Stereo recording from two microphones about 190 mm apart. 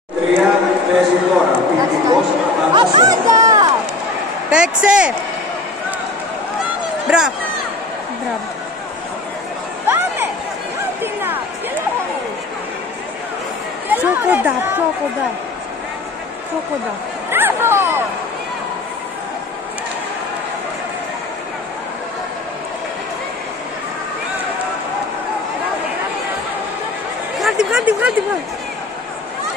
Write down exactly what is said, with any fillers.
Τρία παίζει τώρα. Ποιητικός Αθανάσιος. Παίξε! Μπράβο! Μπράβο! Πάμε! Άτινα! Πιο κοντά, πιο κοντά. Πιο κοντά. Μπράβο! Βγάλτε, βγάλτε, βγάλτε, βγάλτε.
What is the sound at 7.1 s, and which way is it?
Speech, 5° right (ahead or behind).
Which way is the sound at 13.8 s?
10° right (ahead or behind).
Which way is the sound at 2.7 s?
25° right (ahead or behind).